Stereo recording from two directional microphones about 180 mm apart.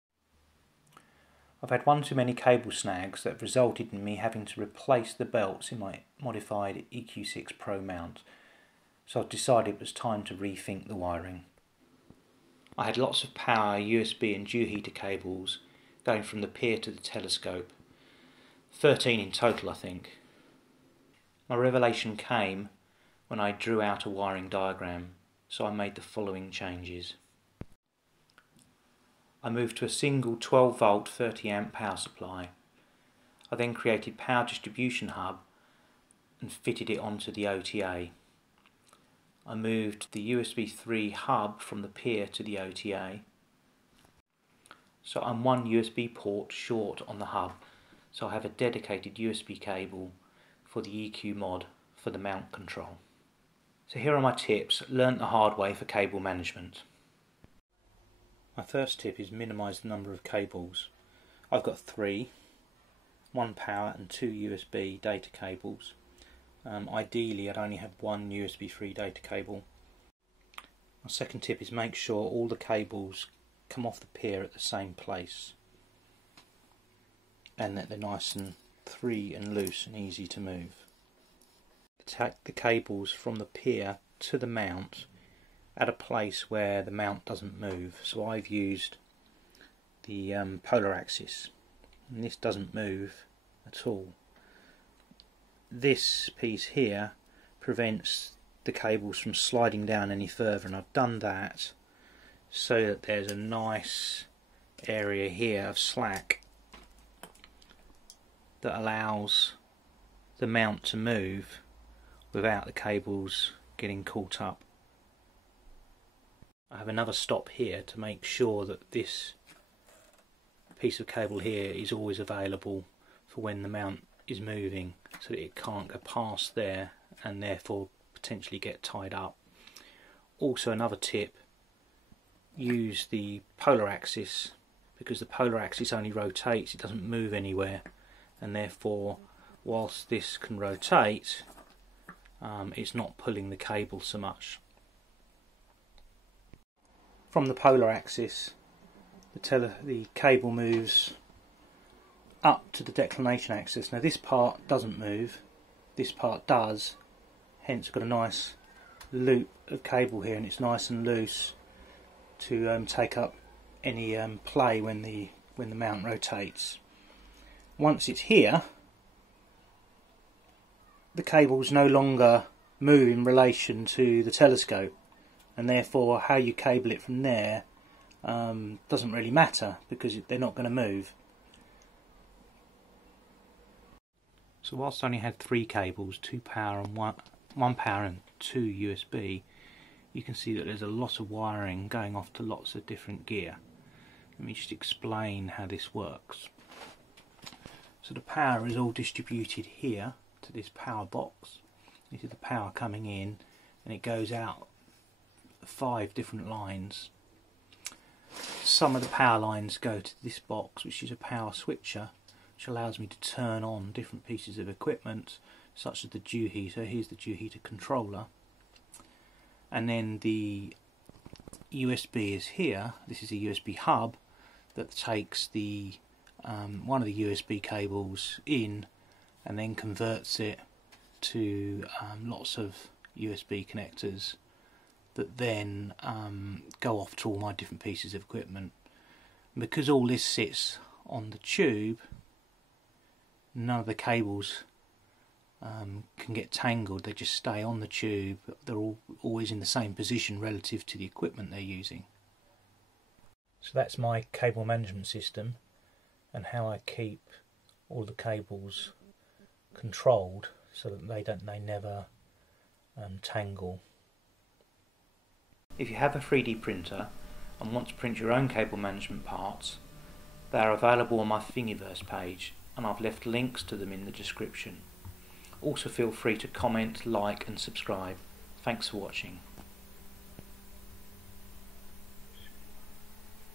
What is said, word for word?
I've had one too many cable snags that have resulted in me having to replace the belts in my modified E Q six Pro mount, so I've decided it was time to rethink the wiring. I had lots of power U S B and dew heater cables going from the pier to the telescope, thirteen in total I think. My revelation came when I drew out a wiring diagram, so I made the following changes. I moved to a single twelve volt thirty amp power supply. I then created power distribution hub and fitted it onto the O T A. I moved the U S B three hub from the pier to the O T A. So I'm one U S B port short on the hub, so I have a dedicated U S B cable for the E Q mod for the mount control. So here are my tips, learnt the hard way for cable management. My first tip is minimise the number of cables. I've got three, one power and two U S B data cables. Um, ideally I'd only have one U S B three data cable. My second tip is make sure all the cables come off the pier at the same place and that they're nice and free and loose and easy to move. Take the cables from the pier to the mount at a place where the mount doesn't move. So I've used the um, polar axis and this doesn't move at all. This piece here prevents the cables from sliding down any further, and I've done that so that there's a nice area here of slack that allows the mount to move without the cables getting caught up. I have another stop here to make sure that this piece of cable here is always available for when the mount is moving, so that it can't go past there and therefore potentially get tied up. Also, another tip, use the polar axis, because the polar axis only rotates, it doesn't move anywhere, and therefore whilst this can rotate, um, it's not pulling the cable so much. From the polar axis, the, tele the cable moves up to the declination axis. Now this part doesn't move, this part does, hence got a nice loop of cable here, and it's nice and loose to um, take up any um, play when the when the mount rotates. Once it's here, the cable's no longer move in relation to the telescope, and therefore how you cable it from there um, doesn't really matter, because they're not going to move. So whilst I only had three cables, two power and one, one power and two U S B, you can see that there's a lot of wiring going off to lots of different gear. Let me just explain how this works. So the power is all distributed here to this power box. This is the power coming in, and it goes out five different lines. Some of the power lines go to this box, which is a power switcher, which allows me to turn on different pieces of equipment, such as the dew heater. Here's the dew heater controller, and then the U S B is here. This is a U S B hub that takes the um, one of the U S B cables in and then converts it to um, lots of U S B connectors that then um, go off to all my different pieces of equipment. And because all this sits on the tube, none of the cables um, can get tangled. They just stay on the tube. They're all always in the same position relative to the equipment they're using. So that's my cable management system, and how I keep all the cables controlled so that they don't they never um, tangle. If you have a three D printer and want to print your own cable management parts, they are available on my Thingiverse page, and I've left links to them in the description. Also feel free to comment, like and subscribe. Thanks for watching.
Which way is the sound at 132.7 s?
5° right (ahead or behind).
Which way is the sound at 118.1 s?
5° right (ahead or behind).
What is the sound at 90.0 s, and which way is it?
Speech, 15° right (ahead or behind).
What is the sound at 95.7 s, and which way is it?
Speech, 15° right (ahead or behind).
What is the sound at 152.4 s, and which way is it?
Speech, 15° right (ahead or behind).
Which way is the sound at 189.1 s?
Centre (ahead or behind).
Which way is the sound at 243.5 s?
5° right (ahead or behind).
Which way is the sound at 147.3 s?
15° right (ahead or behind).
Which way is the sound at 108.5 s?
Centre (ahead or behind).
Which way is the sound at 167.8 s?
15° right (ahead or behind).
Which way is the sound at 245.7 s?
Centre (ahead or behind).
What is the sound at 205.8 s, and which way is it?
Speech, centre (ahead or behind).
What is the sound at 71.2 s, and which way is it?
Speech, 5° right (ahead or behind).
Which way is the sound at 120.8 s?
5° right (ahead or behind).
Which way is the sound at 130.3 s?
Centre (ahead or behind).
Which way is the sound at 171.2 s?
15° right (ahead or behind).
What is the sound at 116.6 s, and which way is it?
Speech, 5° right (ahead or behind).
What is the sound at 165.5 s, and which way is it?
Speech, 15° right (ahead or behind).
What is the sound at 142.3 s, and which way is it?
Speech, 10° right (ahead or behind).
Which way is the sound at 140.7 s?
5° right (ahead or behind).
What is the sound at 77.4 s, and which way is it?
Speech, 15° right (ahead or behind).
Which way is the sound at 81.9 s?
10° right (ahead or behind).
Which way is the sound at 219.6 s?
Centre (ahead or behind).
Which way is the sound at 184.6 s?
5° left (ahead or behind).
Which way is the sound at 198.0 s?
Centre (ahead or behind).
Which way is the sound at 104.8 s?
5° right (ahead or behind).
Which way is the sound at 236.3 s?
Centre (ahead or behind).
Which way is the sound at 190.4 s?
5° left (ahead or behind).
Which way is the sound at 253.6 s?
15° right (ahead or behind).